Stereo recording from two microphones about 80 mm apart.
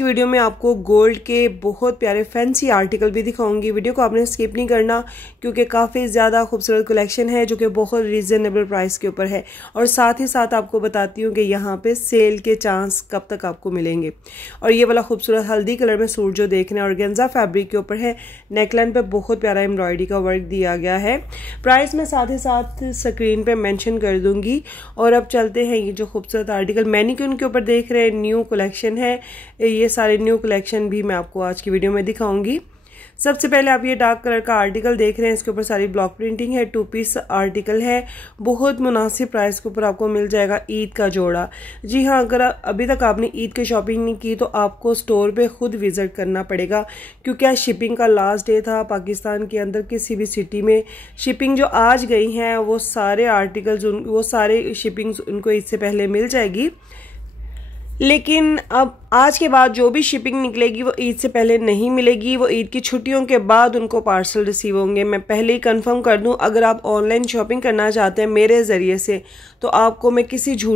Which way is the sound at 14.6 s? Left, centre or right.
Left.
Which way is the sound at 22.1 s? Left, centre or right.
Left.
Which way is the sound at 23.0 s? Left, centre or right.
Left.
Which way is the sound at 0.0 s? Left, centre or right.
Left.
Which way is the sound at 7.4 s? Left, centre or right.
Left.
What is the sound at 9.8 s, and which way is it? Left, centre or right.
A woman's voice, left.